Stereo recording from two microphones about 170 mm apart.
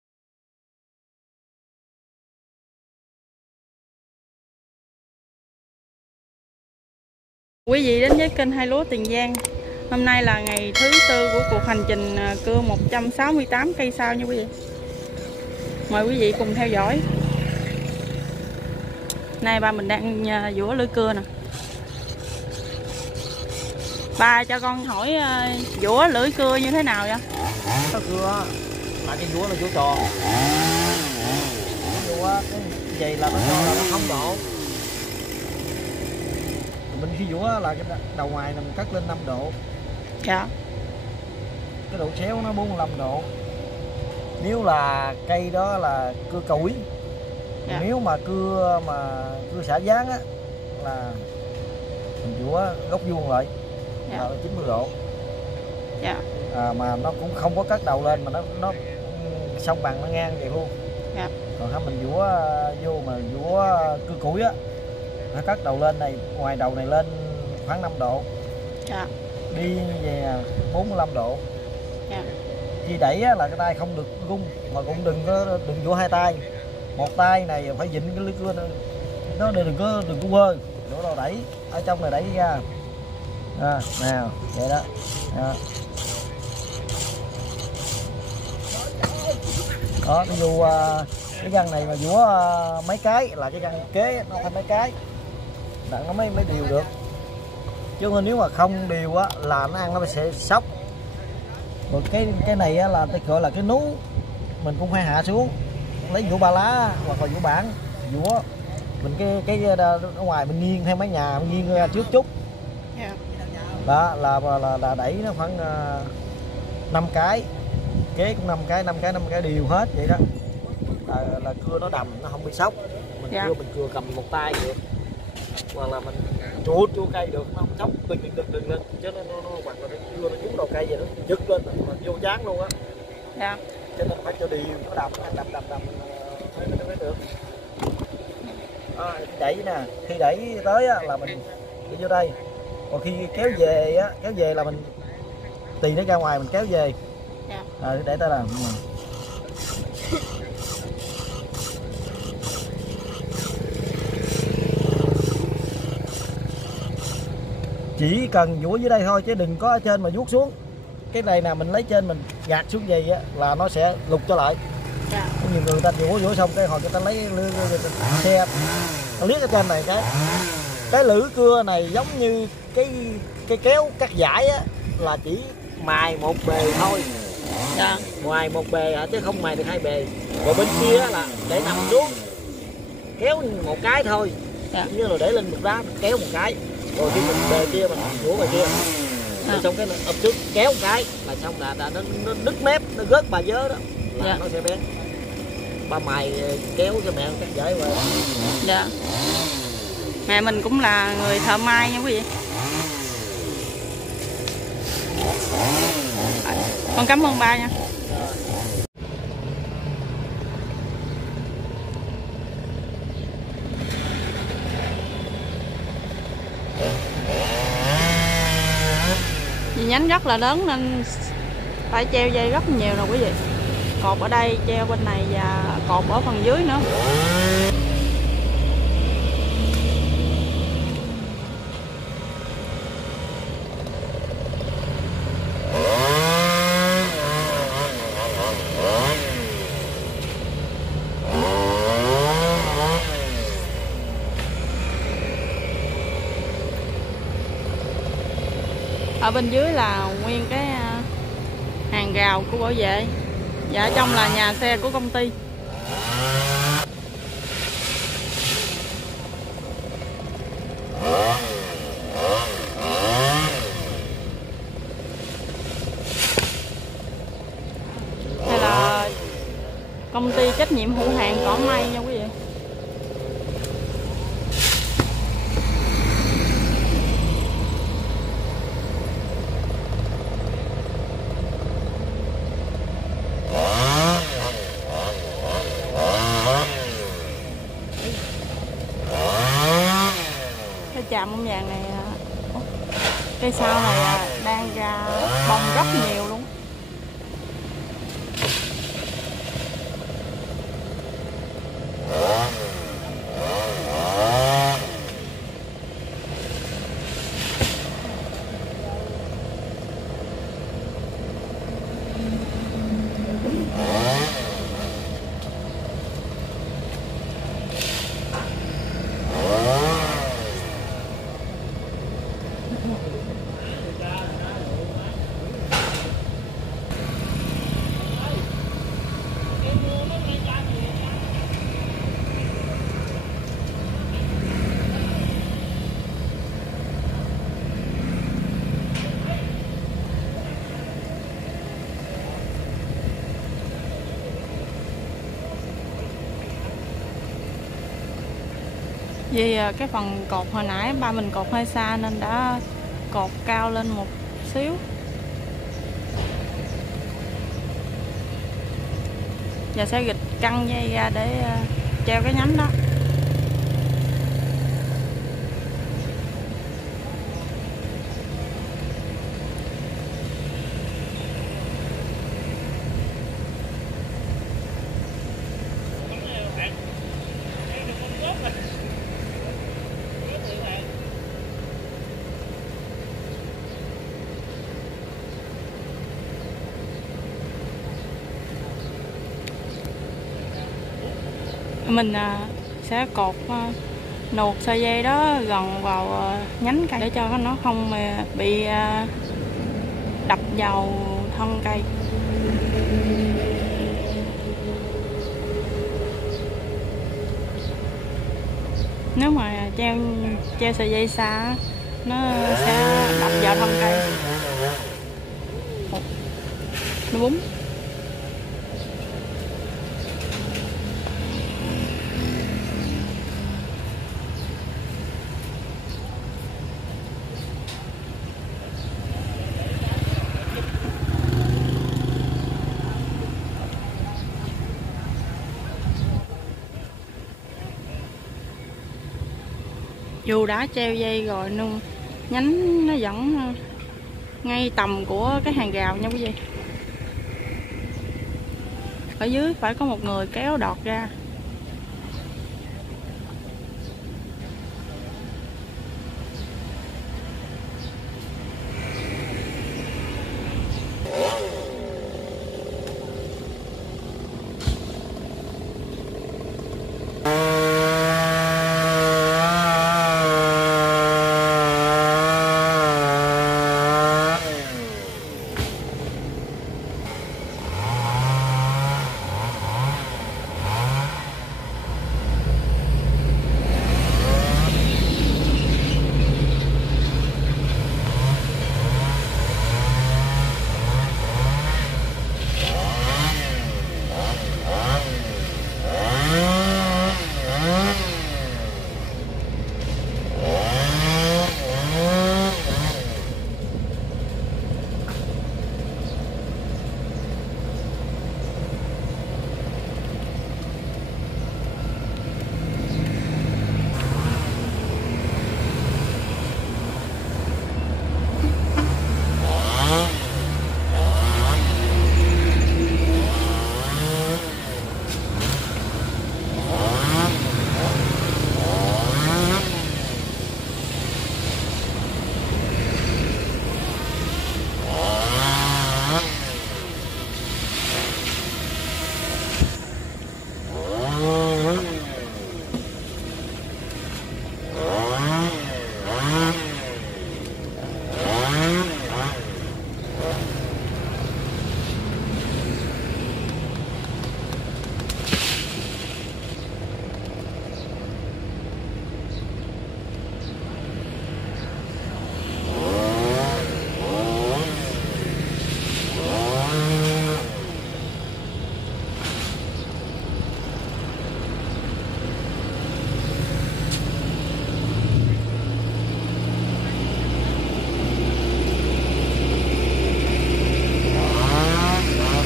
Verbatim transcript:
Quý vị đến với kênh Hai Lúa Tiền Giang. Hôm nay là ngày thứ tư của cuộc hành trình cưa một trăm sáu mươi tám cây sao nha quý vị. Mời quý vị cùng theo dõi. Nay ba mình đang vũa lưỡi cưa nè. Ba cho con hỏi vũa lưỡi cưa như thế nào vậy? Cưa là cái vũa là vũa tròn. Vũa cái gì là nó cho là nó không độ. Mình khi vũa là cái đầu ngoài mình cắt lên năm độ. Dạ. Cái độ xéo nó bốn mươi lăm độ. Nếu là cây đó là cưa củi. Dạ. Nếu mà cưa mà cưa xả dáng á là mình vũa góc vuông lại. Dạ. Là chín mươi độ. Dạ. À, mà nó cũng không có cắt đầu lên mà nó nó song bằng nó ngang vậy luôn. Dạ. Cònถ้าmình vũa vô mà vũa cưa củi á, nó cắt đầu lên này, ngoài đầu này lên khoảng năm độ. Dạ. Đi về bốn mươi lăm độ. Dạ. Khi đẩy á, là cái tay không được rung, mà cũng đừng có đừng vũa hai tay. Một tay này phải vịn cái lưỡi cưa nó đừng có đừng có quơ, chỗ nào đẩy ở trong này đẩy ra. À, nào vậy đó. Đó, đó ví dụ uh, cái găng này mà vũa uh, mấy cái là cái găng kế nó phải mấy cái là nó mới mới đều được, chứ nếu mà không đều á là nó ăn nó sẽ sốc. Rồi cái cái này á là gọi là cái nú, mình cũng phải hạ xuống, lấy vũa ba lá hoặc là vũa bản vũa mình cái cái ở ngoài mình nghiêng theo mái nhà mình nghiêng ra trước chút. Yeah. Đó là, là là đẩy nó khoảng uh, năm cái, kế cũng năm cái, năm cái năm cái đều hết vậy đó. Là, là cưa nó đầm, nó không bị sốc. Mình yeah. cưa mình cưa cầm một tay được, hoặc là mình chuột chua cây được, nó không sốc đừng đừng đừng lên, chứ nó nó hoặc là nó cưa nó trúng đầu cây vậy nó giật lên mà vô chán luôn á. Yeah. Cho nên phải cho đều, nó đầm đầm đầm đầm mới nó mới được. À, đẩy nè, khi đẩy tới á, là mình đi vô đây. Còn khi kéo về á, kéo về là mình tì nó ra ngoài mình kéo về. Yeah. À, để ta làm. Chỉ cần vũa dưới đây thôi chứ đừng có ở trên mà vuốt xuống. Cái này nè mình lấy trên mình gạt xuống về á là nó sẽ lục cho lại. Yeah. Nhiều người ta vũa vũa xong cái hồi người ta lấy xe liếc ở trên này cái cái lưỡi cưa này giống như cái cái kéo cắt vải á, là chỉ mài một bề thôi. Dạ. Ngoài một bề hả, chứ không mài được hai bề. Rồi bên kia là để nằm xuống kéo một cái thôi. Dạ. Như là để lên một đá kéo một cái, rồi khi mình bề kia mình vũa bề kia. Dạ. Xong cái ập trước kéo một cái là xong là, là nó, nó đứt mép, nó rớt bà vớ đó là dạ. Nó sẽ bén. Ba mày kéo cho mẹ cắt vải rồi. Dạ. Mẹ mình cũng là người thợ may nha quý vị. Con cảm ơn ba nha. Vì nhánh rất là lớn nên phải treo dây rất nhiều nè quý vị. Cột ở đây, treo bên này và cột ở phần dưới nữa. Ở bên dưới là nguyên cái hàng rào của bảo vệ, và ở trong là nhà xe của công ty. Đây là công ty trách nhiệm hữu hạn Cỏ May nha quý vị. Chạm bông vàng này, cây sao này đang ra bông rất nhiều luôn. Vì cái phần cột hồi nãy ba mình cột hơi xa nên đã cột cao lên một xíu. Giờ sẽ gịch căng dây ra để treo cái nhánh đó. Mình sẽ cột nuột sợi dây đó gần vào nhánh cây để cho nó không bị đập vào thân cây. Nếu mà treo treo sợi dây xa nó sẽ đập vào thân cây. Nó búng. Dù đã treo dây rồi nhưng nhánh nó vẫn ngay tầm của cái hàng rào nha quý vị. Ở dưới phải có một người kéo đọt ra.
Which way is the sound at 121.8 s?
30° left (ahead or behind).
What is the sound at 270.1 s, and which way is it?
Snake, 5° left (ahead or behind).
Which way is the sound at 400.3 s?
10° left (ahead or behind).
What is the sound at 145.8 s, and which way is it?
Speech, 20° left (ahead or behind).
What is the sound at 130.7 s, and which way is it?
Speech, 15° left (ahead or behind).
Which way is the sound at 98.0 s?
25° left (ahead or behind).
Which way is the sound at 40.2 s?
5° left (ahead or behind).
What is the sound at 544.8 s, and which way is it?
Chainsaw, 10° left (ahead or behind).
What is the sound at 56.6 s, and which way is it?
Speech, 15° left (ahead or behind).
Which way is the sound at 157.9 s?
15° left (ahead or behind).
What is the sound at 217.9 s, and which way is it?
Chainsaw, 5° left (ahead or behind).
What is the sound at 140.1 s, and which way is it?
Speech, 10° left (ahead or behind).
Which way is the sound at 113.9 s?
25° left (ahead or behind).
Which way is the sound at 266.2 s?
15° left (ahead or behind).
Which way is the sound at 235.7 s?
10° left (ahead or behind).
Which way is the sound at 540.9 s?
5° left (ahead or behind).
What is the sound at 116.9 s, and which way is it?
Speech, 25° left (ahead or behind).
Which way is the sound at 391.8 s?
5° left (ahead or behind).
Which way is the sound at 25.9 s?
5° left (ahead or behind).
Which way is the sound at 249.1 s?
5° left (ahead or behind).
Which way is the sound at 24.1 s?
10° left (ahead or behind).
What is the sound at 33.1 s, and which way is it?
Speech, 5° right (ahead or behind).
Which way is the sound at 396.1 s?
5° left (ahead or behind).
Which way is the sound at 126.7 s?
5° left (ahead or behind).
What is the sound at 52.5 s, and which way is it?
Speech, 15° left (ahead or behind).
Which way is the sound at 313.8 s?
5° left (ahead or behind).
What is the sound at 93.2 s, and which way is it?
Speech, 25° left (ahead or behind).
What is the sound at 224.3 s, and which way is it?
Speech, 5° left (ahead or behind).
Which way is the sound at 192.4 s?
5° right (ahead or behind).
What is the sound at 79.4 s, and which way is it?
Speech, 5° left (ahead or behind).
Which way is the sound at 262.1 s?
5° left (ahead or behind).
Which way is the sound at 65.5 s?
10° left (ahead or behind).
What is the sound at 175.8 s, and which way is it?
Speech, 10° left (ahead or behind).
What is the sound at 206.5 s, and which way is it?
Speech, 5° left (ahead or behind).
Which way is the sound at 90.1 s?
20° left (ahead or behind).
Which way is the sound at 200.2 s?
5° left (ahead or behind).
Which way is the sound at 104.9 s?
35° left (ahead or behind).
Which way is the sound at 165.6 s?
35° left (ahead or behind).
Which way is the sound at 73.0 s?
10° left (ahead or behind).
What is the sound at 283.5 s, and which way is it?
Chainsaw, 5° left (ahead or behind).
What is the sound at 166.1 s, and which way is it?
Speech, 20° left (ahead or behind).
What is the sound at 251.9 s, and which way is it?
Speech, 5° left (ahead or behind).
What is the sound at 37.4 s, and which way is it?
Speech, 5° left (ahead or behind).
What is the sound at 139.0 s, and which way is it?
Speech, 5° left (ahead or behind).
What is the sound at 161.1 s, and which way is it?
Speech, 35° left (ahead or behind).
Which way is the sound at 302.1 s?
Centre (ahead or behind).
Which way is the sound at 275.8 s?
90° left.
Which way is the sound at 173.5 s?
25° left (ahead or behind).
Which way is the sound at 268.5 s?
5° left (ahead or behind).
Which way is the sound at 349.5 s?
5° left (ahead or behind).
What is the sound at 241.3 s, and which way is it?
Chainsaw, 5° left (ahead or behind).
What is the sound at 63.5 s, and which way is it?
Speech, 10° left (ahead or behind).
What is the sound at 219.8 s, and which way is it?
Speech, centre (ahead or behind).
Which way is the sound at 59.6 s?
10° left (ahead or behind).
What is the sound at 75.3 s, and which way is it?
Speech, 10° left (ahead or behind).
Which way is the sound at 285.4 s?
5° left (ahead or behind).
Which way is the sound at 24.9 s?
35° left (ahead or behind).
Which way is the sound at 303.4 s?
5° left (ahead or behind).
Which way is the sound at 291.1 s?
10° left (ahead or behind).